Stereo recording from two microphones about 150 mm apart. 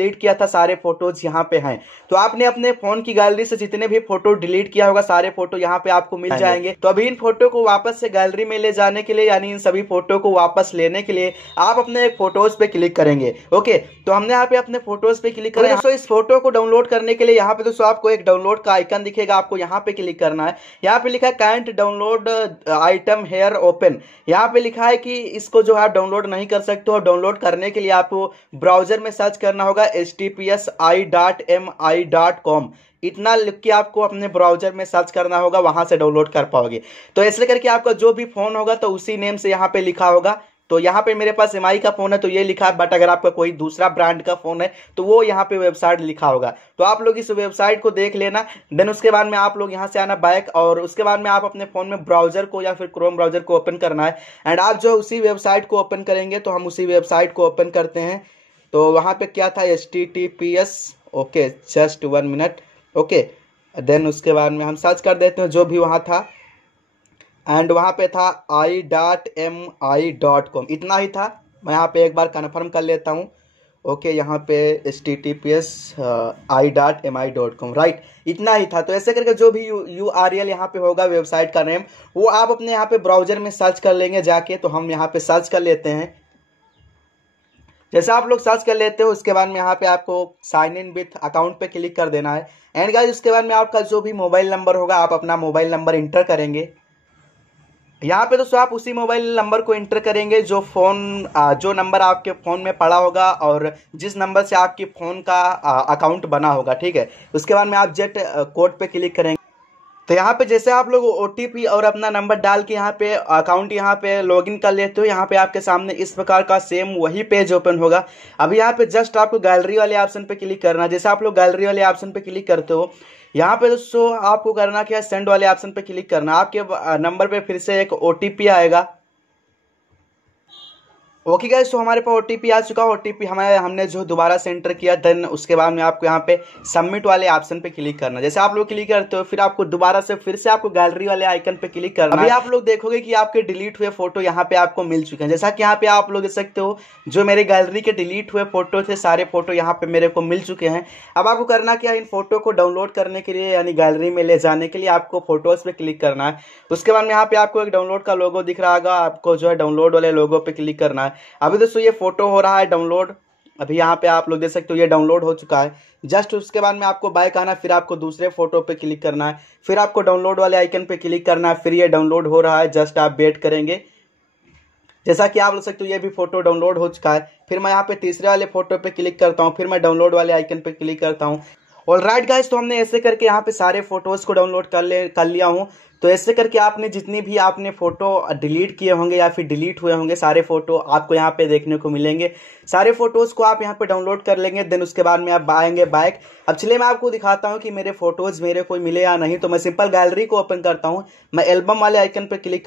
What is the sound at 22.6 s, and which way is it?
A man's voice, 10° left (ahead or behind).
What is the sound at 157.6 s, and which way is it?
A man's voice, 10° left (ahead or behind).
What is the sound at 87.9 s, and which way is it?
Speech, 10° left (ahead or behind).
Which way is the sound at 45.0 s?
10° left (ahead or behind).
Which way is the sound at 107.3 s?
20° left (ahead or behind).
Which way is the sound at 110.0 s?
5° left (ahead or behind).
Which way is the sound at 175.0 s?
20° left (ahead or behind).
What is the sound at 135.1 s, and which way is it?
Speech, 5° left (ahead or behind).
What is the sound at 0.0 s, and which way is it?
Speech, 10° left (ahead or behind).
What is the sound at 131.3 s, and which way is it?
Speech, 5° left (ahead or behind).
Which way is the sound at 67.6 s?
30° left (ahead or behind).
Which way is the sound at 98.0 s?
10° left (ahead or behind).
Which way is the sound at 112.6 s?
5° left (ahead or behind).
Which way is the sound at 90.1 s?
30° left (ahead or behind).